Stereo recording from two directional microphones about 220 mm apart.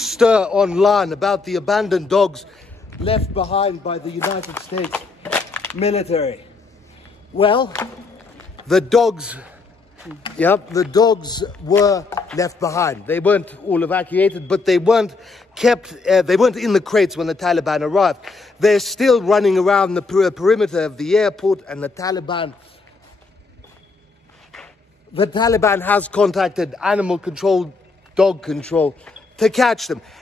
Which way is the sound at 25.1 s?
20° left (ahead or behind).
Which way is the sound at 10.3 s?
10° left (ahead or behind).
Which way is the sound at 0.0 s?
5° right (ahead or behind).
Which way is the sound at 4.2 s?
10° left (ahead or behind).